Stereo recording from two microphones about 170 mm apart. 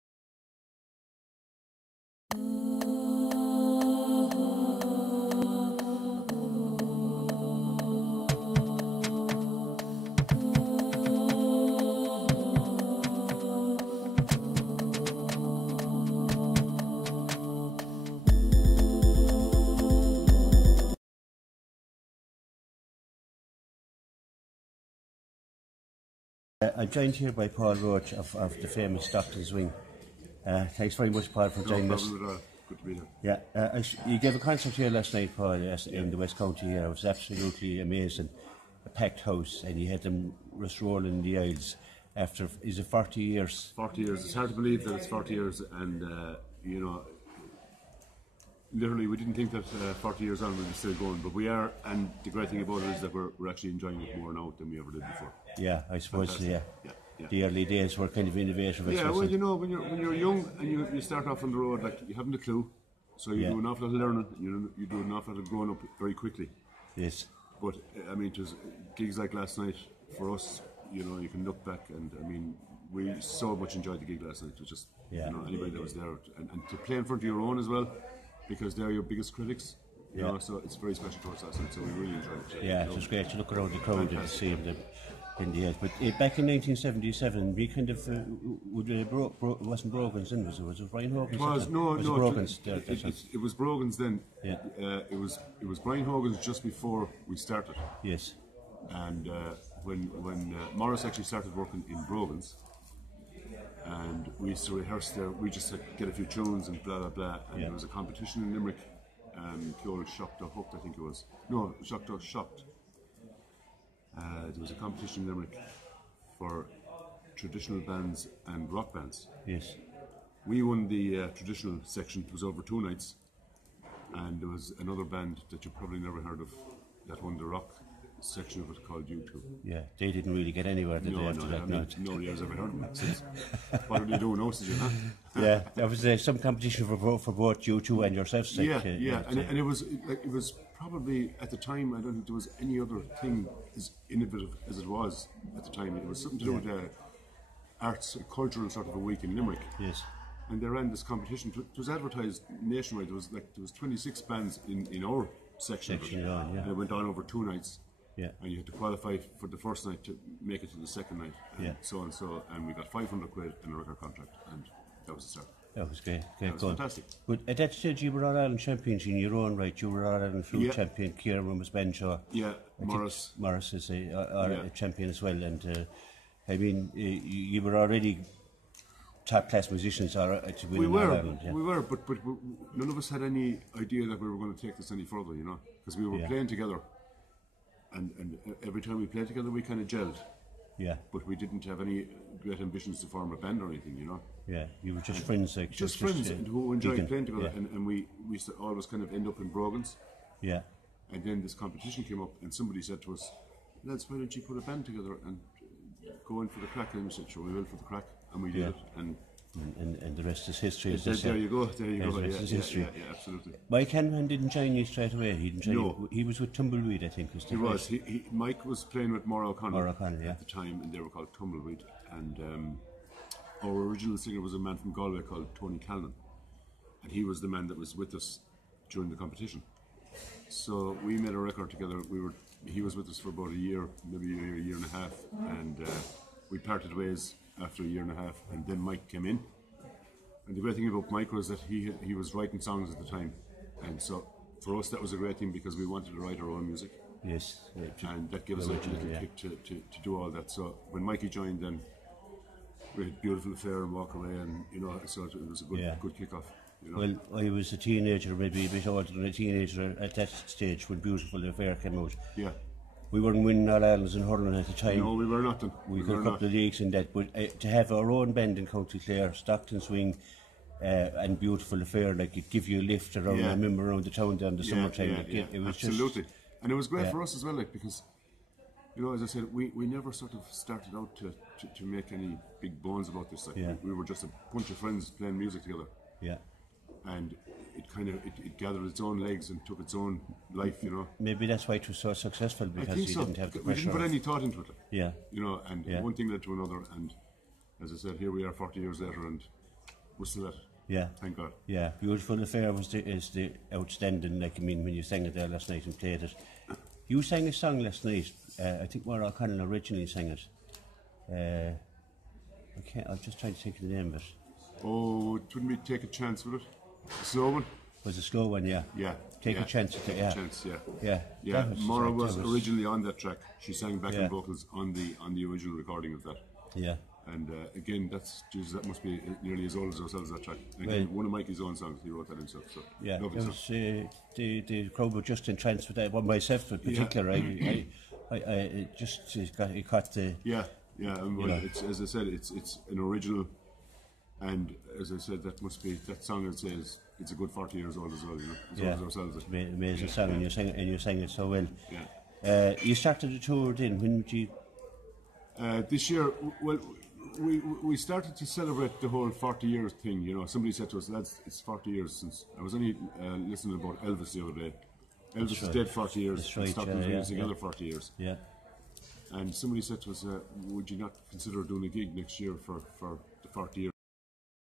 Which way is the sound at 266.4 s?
35° right (ahead or behind).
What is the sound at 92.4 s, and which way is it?
Speech, 35° right (ahead or behind).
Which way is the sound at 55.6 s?
35° right (ahead or behind).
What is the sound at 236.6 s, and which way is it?
Speech, centre (ahead or behind).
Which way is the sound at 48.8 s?
5° right (ahead or behind).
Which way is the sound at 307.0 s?
40° right (ahead or behind).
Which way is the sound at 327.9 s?
Centre (ahead or behind).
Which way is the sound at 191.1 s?
Centre (ahead or behind).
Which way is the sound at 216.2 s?
45° right (ahead or behind).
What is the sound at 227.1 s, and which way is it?
Speech, centre (ahead or behind).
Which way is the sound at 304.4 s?
40° right (ahead or behind).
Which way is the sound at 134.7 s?
35° right (ahead or behind).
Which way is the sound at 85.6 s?
35° right (ahead or behind).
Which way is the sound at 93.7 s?
Centre (ahead or behind).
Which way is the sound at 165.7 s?
40° right (ahead or behind).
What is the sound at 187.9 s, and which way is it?
A man's voice, centre (ahead or behind).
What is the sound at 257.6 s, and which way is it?
Speech, 40° right (ahead or behind).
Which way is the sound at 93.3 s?
Centre (ahead or behind).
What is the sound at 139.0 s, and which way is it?
Speech, centre (ahead or behind).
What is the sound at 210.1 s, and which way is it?
Speech, 40° right (ahead or behind).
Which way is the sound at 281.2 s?
Centre (ahead or behind).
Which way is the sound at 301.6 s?
40° right (ahead or behind).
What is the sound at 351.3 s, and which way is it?
A man's voice, 40° right (ahead or behind).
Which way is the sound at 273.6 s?
40° right (ahead or behind).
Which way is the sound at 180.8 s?
Centre (ahead or behind).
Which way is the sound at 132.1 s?
Centre (ahead or behind).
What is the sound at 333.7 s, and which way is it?
Speech, 45° right (ahead or behind).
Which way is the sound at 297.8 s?
5° left (ahead or behind).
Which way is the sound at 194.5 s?
40° right (ahead or behind).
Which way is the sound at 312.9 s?
40° right (ahead or behind).